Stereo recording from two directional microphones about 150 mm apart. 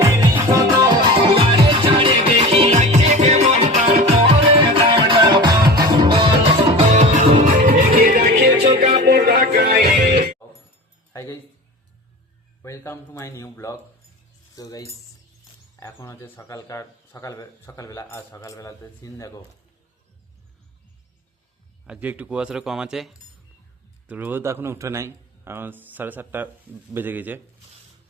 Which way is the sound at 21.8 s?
10° right (ahead or behind).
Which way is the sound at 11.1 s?
20° left (ahead or behind).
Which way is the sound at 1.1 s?
40° right (ahead or behind).